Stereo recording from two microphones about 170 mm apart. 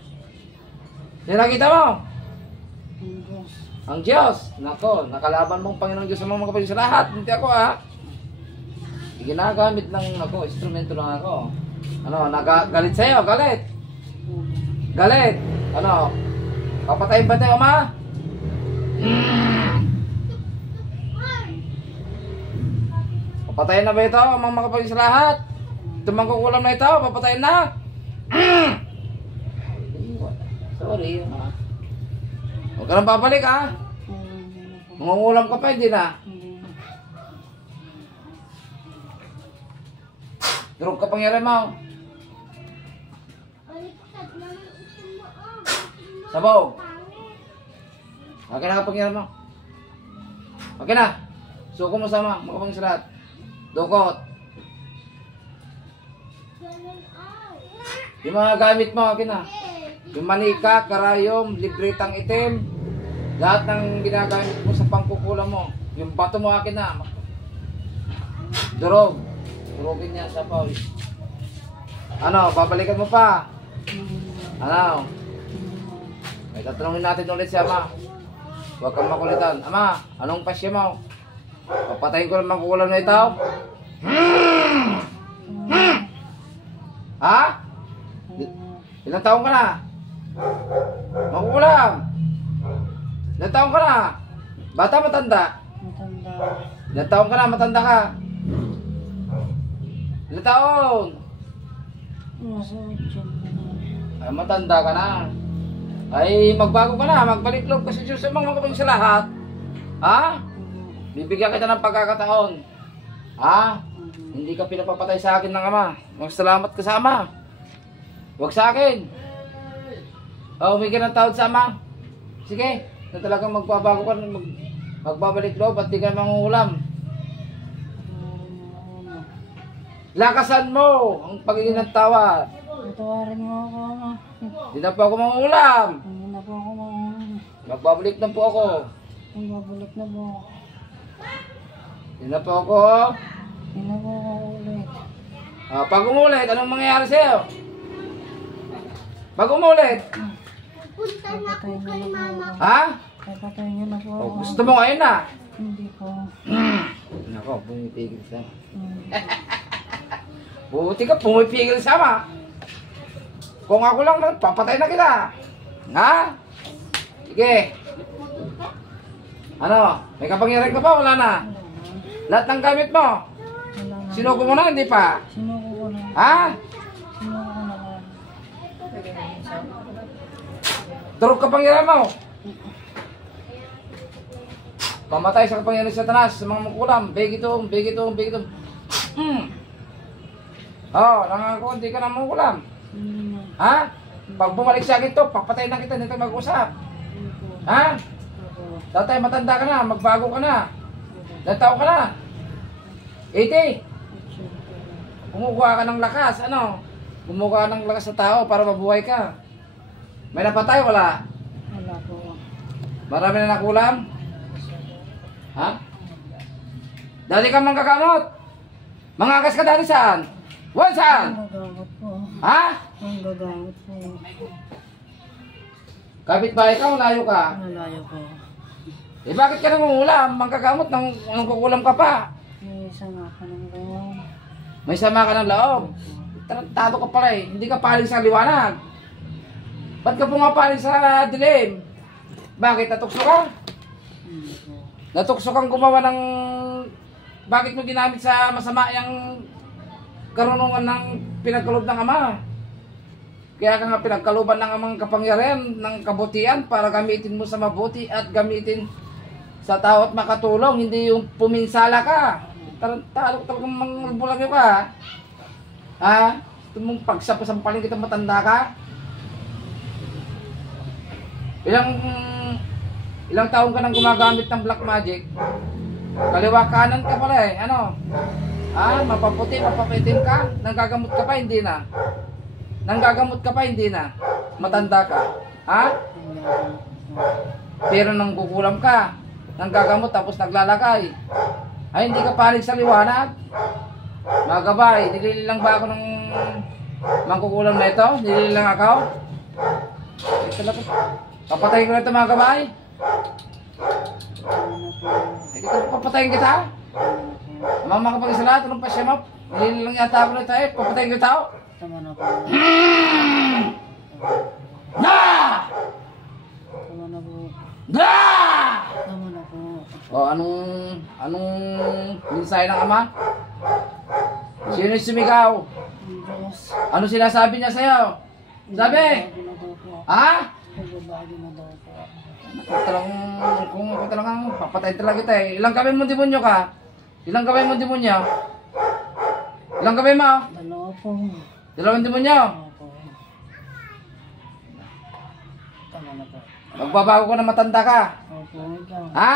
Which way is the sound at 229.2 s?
25° left (ahead or behind).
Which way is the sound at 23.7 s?
15° left (ahead or behind).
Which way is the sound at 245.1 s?
20° left (ahead or behind).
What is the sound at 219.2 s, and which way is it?
A man's voice, 15° left (ahead or behind).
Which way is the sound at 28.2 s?
15° left (ahead or behind).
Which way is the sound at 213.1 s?
20° left (ahead or behind).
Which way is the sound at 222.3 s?
15° left (ahead or behind).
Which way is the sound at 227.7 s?
10° left (ahead or behind).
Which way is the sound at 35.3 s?
15° left (ahead or behind).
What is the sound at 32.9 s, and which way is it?
A man's voice, 20° left (ahead or behind).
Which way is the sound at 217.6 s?
15° left (ahead or behind).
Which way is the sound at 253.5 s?
15° left (ahead or behind).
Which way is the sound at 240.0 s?
20° left (ahead or behind).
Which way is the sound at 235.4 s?
20° left (ahead or behind).